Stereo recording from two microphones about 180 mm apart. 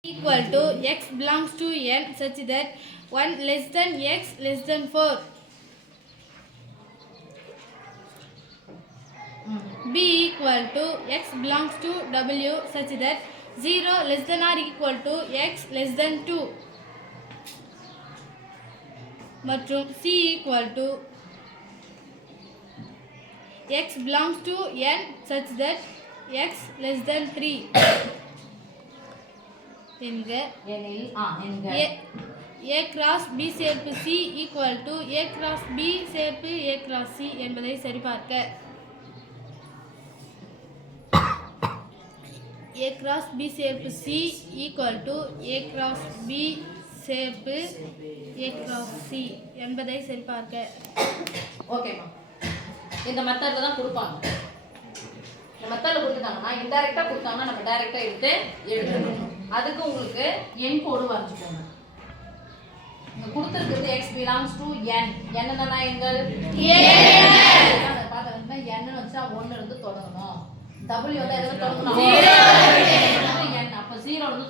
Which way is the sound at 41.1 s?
Centre (ahead or behind).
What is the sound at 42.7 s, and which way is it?
A woman's voice, 40° right (ahead or behind).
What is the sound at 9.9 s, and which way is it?
A woman's voice, 35° right (ahead or behind).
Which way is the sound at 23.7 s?
40° right (ahead or behind).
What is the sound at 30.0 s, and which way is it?
A woman's voice, 35° right (ahead or behind).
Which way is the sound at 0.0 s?
35° right (ahead or behind).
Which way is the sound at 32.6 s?
35° right (ahead or behind).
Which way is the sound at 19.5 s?
35° right (ahead or behind).